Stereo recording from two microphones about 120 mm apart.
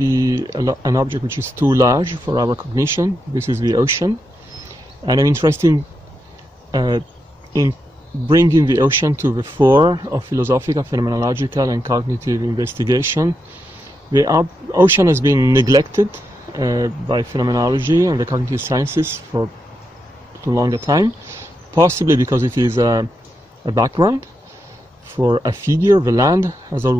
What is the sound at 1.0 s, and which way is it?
Speech, 20° right (ahead or behind).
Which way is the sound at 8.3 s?
25° right (ahead or behind).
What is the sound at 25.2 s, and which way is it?
Speech, 10° right (ahead or behind).